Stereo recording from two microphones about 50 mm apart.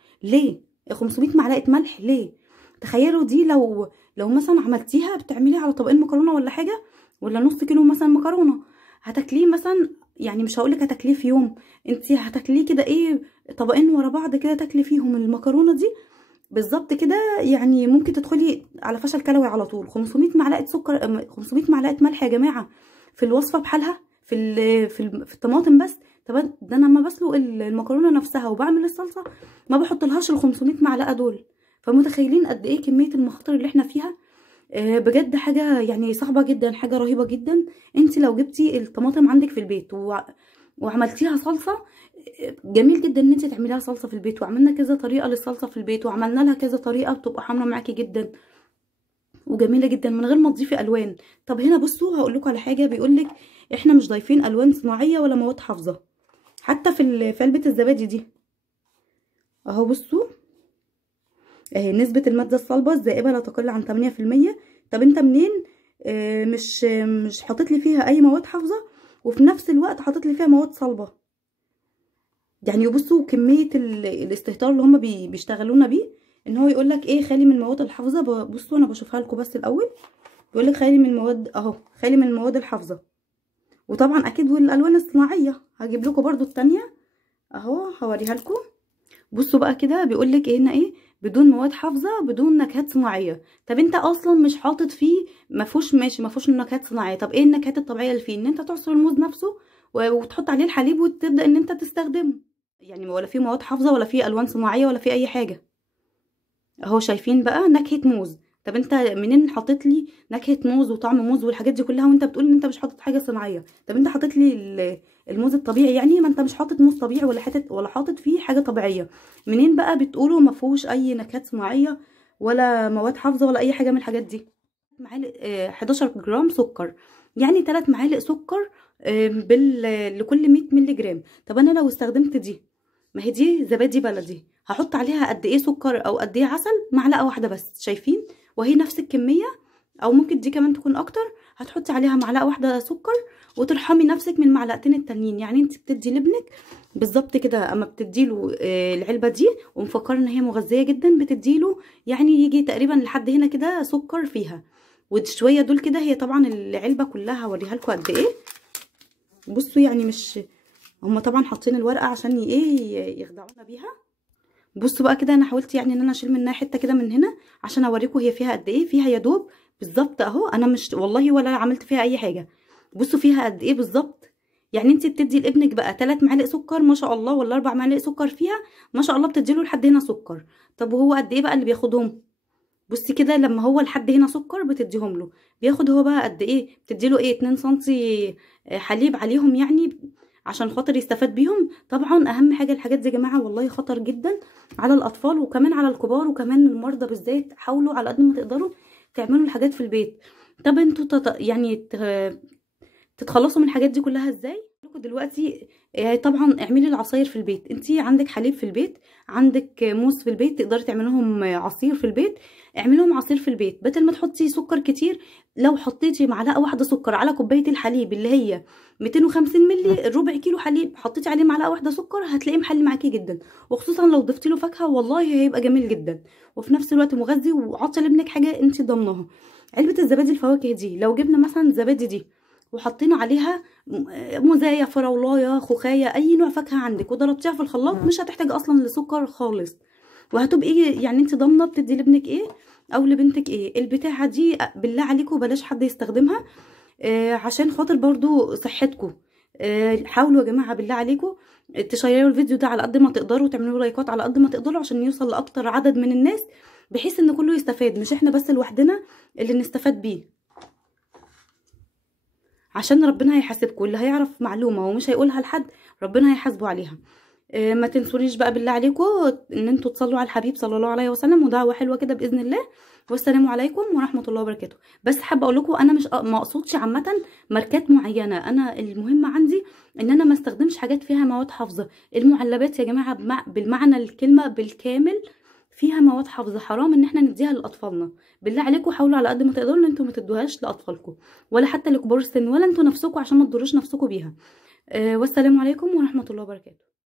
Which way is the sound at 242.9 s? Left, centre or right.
Centre.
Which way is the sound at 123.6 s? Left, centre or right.
Centre.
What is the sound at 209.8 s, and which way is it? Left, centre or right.
Speech, right.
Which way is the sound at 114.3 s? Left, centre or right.
Right.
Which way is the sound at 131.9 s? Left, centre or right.
Left.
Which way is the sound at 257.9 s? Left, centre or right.
Left.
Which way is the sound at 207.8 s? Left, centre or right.
Left.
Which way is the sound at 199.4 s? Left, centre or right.
Right.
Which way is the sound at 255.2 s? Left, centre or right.
Centre.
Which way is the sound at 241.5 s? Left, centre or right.
Left.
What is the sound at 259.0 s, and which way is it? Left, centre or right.
Speech, left.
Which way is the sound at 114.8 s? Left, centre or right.
Right.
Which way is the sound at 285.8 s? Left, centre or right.
Left.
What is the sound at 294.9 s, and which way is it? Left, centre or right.
A woman's voice, centre.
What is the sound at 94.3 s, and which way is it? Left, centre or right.
A woman's voice, right.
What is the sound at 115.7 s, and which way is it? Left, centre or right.
Speech, right.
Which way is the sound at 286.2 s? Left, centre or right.
Centre.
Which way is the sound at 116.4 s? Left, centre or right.
Right.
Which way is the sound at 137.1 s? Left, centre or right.
Centre.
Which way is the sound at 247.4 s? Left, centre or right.
Right.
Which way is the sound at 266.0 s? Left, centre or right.
Centre.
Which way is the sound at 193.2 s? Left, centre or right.
Left.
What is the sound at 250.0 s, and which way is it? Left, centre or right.
Speech, right.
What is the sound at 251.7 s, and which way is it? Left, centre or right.
Speech, centre.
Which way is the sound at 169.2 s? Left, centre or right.
Centre.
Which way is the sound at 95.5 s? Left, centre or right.
Right.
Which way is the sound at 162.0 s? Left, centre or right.
Right.